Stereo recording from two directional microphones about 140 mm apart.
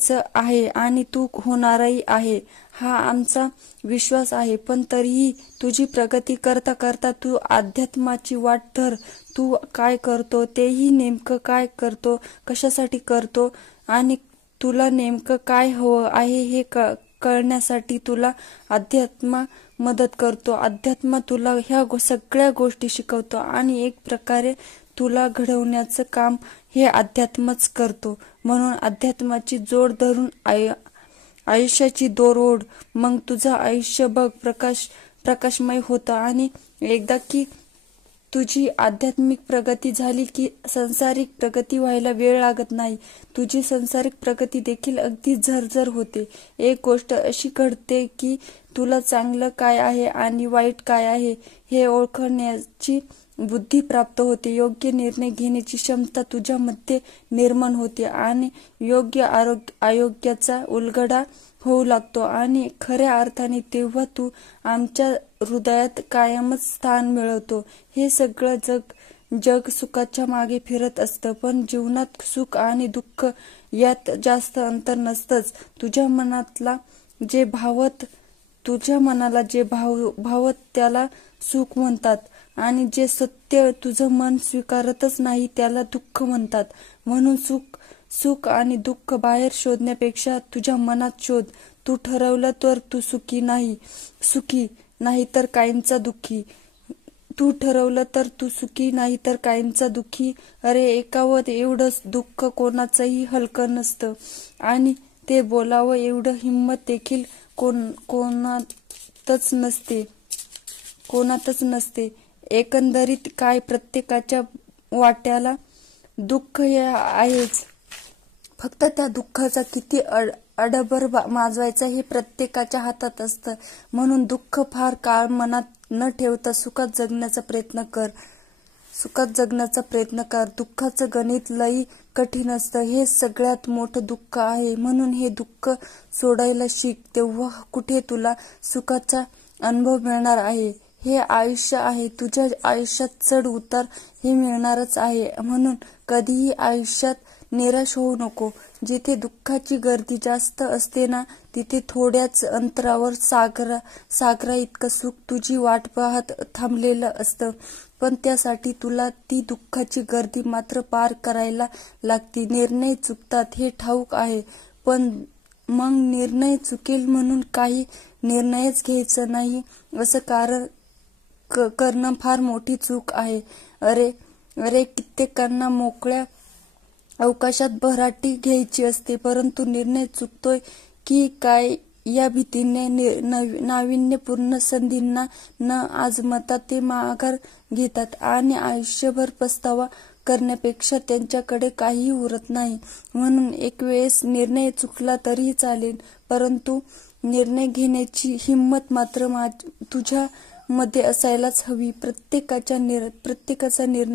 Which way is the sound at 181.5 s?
30° left (ahead or behind).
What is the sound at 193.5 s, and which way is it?
A woman's voice, 30° left (ahead or behind).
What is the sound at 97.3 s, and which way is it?
Speech, 45° left (ahead or behind).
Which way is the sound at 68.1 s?
50° left (ahead or behind).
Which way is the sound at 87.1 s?
35° left (ahead or behind).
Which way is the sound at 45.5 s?
45° left (ahead or behind).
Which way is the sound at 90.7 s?
45° left (ahead or behind).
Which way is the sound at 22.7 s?
50° left (ahead or behind).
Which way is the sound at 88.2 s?
50° left (ahead or behind).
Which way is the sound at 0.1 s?
55° left (ahead or behind).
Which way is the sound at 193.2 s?
15° left (ahead or behind).